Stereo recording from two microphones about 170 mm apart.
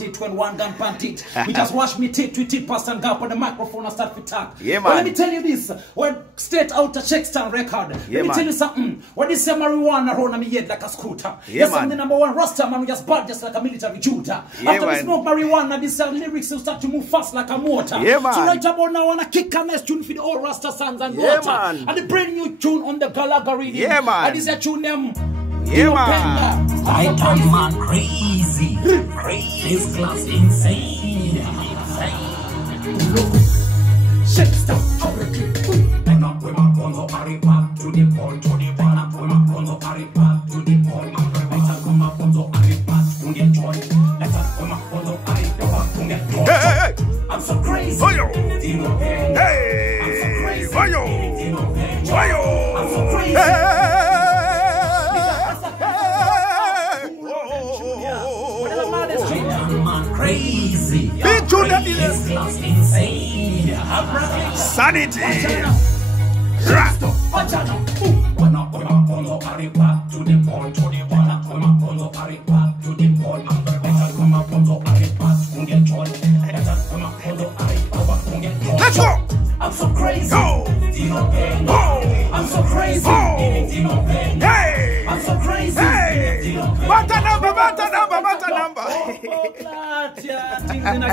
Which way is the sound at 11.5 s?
5° right (ahead or behind).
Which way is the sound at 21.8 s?
50° right (ahead or behind).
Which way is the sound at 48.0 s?
5° left (ahead or behind).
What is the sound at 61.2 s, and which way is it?
Music, 5° left (ahead or behind).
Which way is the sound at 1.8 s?
20° right (ahead or behind).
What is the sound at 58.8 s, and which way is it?
Music, 15° right (ahead or behind).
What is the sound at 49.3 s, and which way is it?
Music, 20° left (ahead or behind).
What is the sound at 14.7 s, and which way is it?
Speech, centre (ahead or behind).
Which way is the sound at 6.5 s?
15° right (ahead or behind).